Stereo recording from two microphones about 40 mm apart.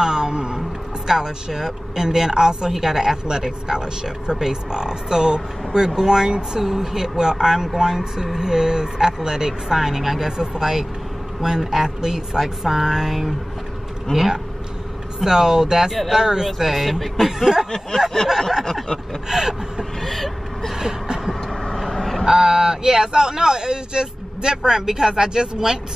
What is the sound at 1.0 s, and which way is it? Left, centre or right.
Speech, centre.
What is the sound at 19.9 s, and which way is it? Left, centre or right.
Vehicle, centre.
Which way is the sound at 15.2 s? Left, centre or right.
Centre.